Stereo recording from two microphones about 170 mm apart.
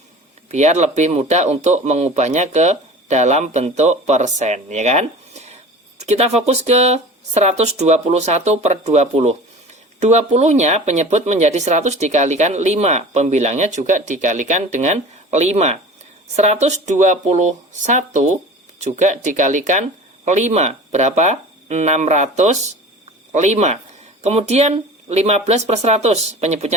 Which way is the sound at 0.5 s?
45° right (ahead or behind).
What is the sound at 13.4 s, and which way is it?
Speech, 45° right (ahead or behind).